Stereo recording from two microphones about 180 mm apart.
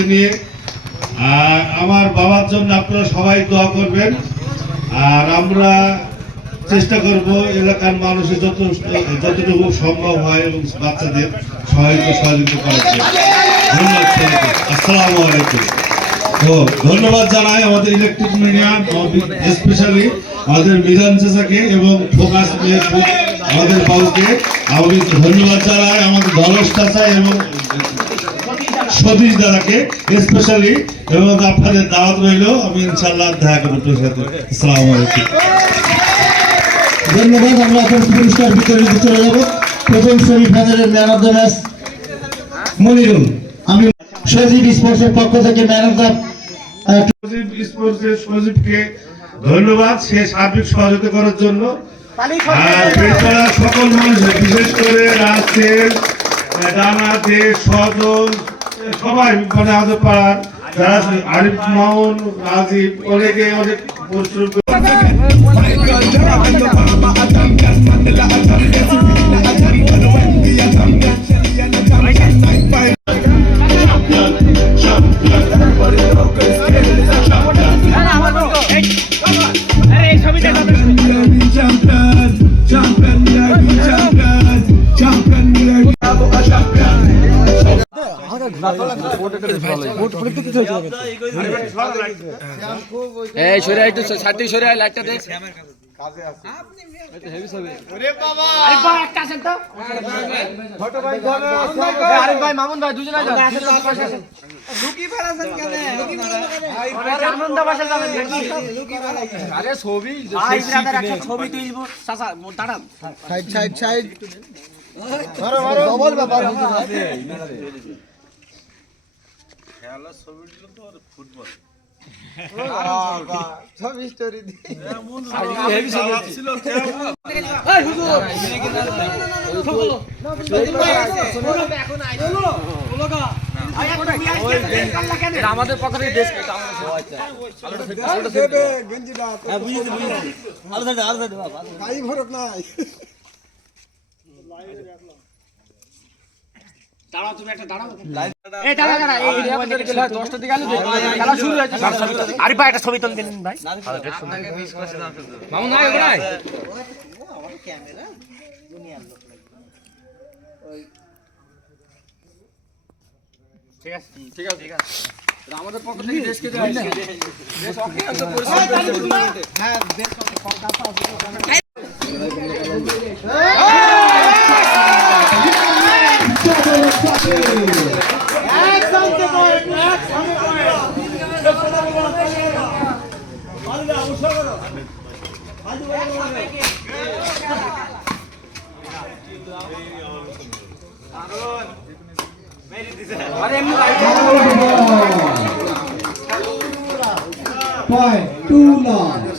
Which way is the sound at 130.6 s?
30° left (ahead or behind).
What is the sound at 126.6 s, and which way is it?
A man's voice, 15° right (ahead or behind).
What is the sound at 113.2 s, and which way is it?
Speech, 60° right (ahead or behind).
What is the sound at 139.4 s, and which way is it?
A man's voice, 30° right (ahead or behind).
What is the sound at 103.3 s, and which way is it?
A man's voice, 35° right (ahead or behind).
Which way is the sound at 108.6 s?
50° left (ahead or behind).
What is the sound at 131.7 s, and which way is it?
Speech, centre (ahead or behind).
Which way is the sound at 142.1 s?
40° left (ahead or behind).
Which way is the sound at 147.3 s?
45° left (ahead or behind).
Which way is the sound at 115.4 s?
25° right (ahead or behind).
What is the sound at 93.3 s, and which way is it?
A man's voice, 60° left (ahead or behind).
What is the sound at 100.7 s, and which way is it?
A man's voice, 30° right (ahead or behind).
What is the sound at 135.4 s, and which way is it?
A man's voice, centre (ahead or behind).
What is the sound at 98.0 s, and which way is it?
A man's voice, 65° left (ahead or behind).